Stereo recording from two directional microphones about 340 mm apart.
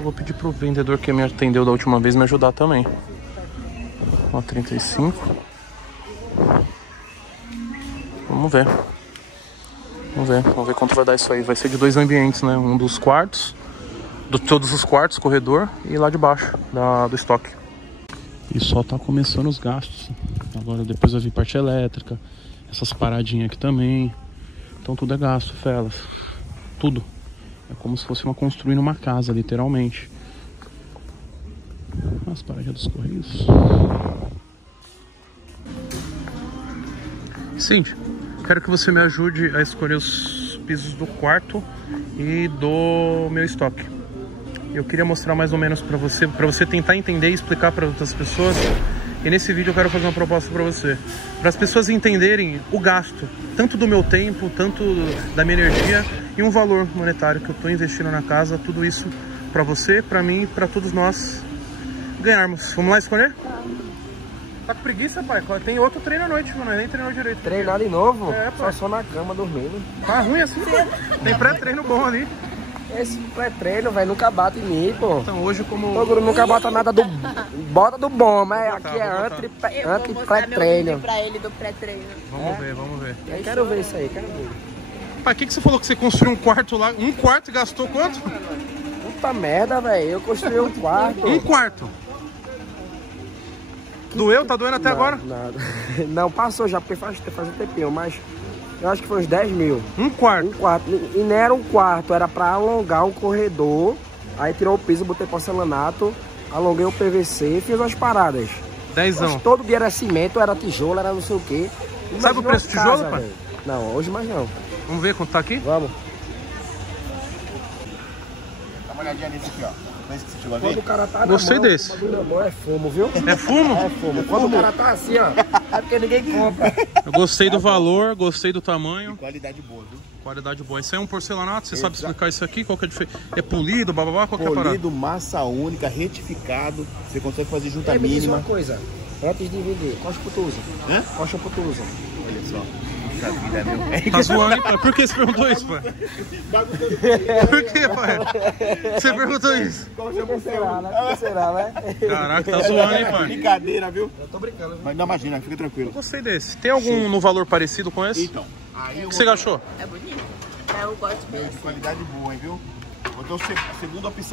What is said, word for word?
Vou pedir pro vendedor que me atendeu da última vez me ajudar também. Ó, trinta e cinco. Vamos ver. Vamos ver, vamos ver quanto vai dar isso aí. Vai ser de dois ambientes, né? Um dos quartos, de todos os quartos, corredor, e lá de baixo da, do estoque. E só tá começando os gastos. Agora depois vai vir parte elétrica, essas paradinhas aqui também. Então tudo é gasto, felas. Tudo. É como se fosse uma construindo uma casa, literalmente. As paradinhas dos correios. Cindy, quero que você me ajude a escolher os pisos do quarto e do meu estoque. Eu queria mostrar mais ou menos para você, para você tentar entender e explicar para outras pessoas. E nesse vídeo eu quero fazer uma proposta para você, para as pessoas entenderem o gasto, tanto do meu tempo, tanto da minha energia e um valor monetário que eu estou investindo na casa. Tudo isso para você, para mim, para todos nós ganharmos. Vamos lá escolher? Tá com preguiça, pai? Tem outro treino à noite, mano. Nem treinou direito. Treinar de novo? É, pai. Só só na cama dormindo. Tá ruim assim, pai? Tem pré-treino bom ali. Esse pré-treino, velho, nunca bate em mim, pô. Então hoje como... Pô, nunca bota nada do... Bota do bom, mas botar, aqui é anti-pré-treino. Anti pra ele do pré-treino. Vamos é? ver, vamos ver. Eu quero ver isso aí, quero ver. Pai, o que, que você falou que você construiu um quarto lá? Um quarto e gastou quanto? Puta merda, velho. Eu construí um quarto. Um quarto? Que... Doeu? Tá doendo até não, agora? Nada. Não, passou já, porque faz, faz um tempinho, mas... Eu acho que foi uns dez mil. Um quarto? Um quarto. E não era um quarto, era pra alongar um corredor. Aí tirou o piso, botei porcelanato, alonguei o P V C, fiz umas paradas. Dezão. Todo dia era cimento, era tijolo, era não sei o quê. Imagina. Sabe o preço do tijolo, pai? Véio. Não, hoje mais não. Vamos ver quanto tá aqui? Vamos. Dá uma olhadinha nesse aqui, ó. Quando o cara tá Gostei mão, desse. É fumo, viu? É fumo? É fumo. Quando fumo. O cara tá assim, ó, é porque ninguém compra. Eu gostei do valor, gostei do tamanho. E qualidade boa, viu? Qualidade boa. Isso aí é um porcelanato, você Exato. sabe explicar isso aqui? Qual que é a diferença? É polido, bababá, qual que é a parada? Polido, massa única, retificado. Você consegue fazer junta mínima. Me diz uma coisa, antes de vender, qual shampoo tu usa? Hã? Qual shampoo tu usa? Olha só. Tá zoando, hein, pai? Por que você perguntou isso, pai? Por que, pai? Você perguntou isso? Como será, né? será, né? Caraca, tá zoando, hein, pai? Brincadeira, viu? Eu tô brincando, viu? Mas não, imagina, fica tranquilo. Eu gostei desse. Tem algum Sim. no valor parecido com esse? Então. Aí o que você achou? É bonito. É, eu gosto mesmo. De qualidade boa, hein, viu? Então, segunda opção.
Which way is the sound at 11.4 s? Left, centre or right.
Centre.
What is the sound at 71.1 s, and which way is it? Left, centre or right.
Speech, right.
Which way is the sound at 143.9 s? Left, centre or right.
Centre.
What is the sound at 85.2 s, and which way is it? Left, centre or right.
Speech, centre.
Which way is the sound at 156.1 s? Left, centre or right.
Centre.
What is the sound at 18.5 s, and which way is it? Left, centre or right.
Speech, centre.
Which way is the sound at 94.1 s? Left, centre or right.
Centre.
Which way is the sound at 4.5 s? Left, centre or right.
Centre.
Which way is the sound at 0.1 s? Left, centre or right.
Centre.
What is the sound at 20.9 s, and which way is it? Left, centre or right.
Speech, centre.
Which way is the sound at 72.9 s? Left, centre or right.
Centre.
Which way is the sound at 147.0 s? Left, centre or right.
Centre.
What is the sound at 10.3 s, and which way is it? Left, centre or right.
Speech, centre.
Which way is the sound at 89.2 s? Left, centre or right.
Centre.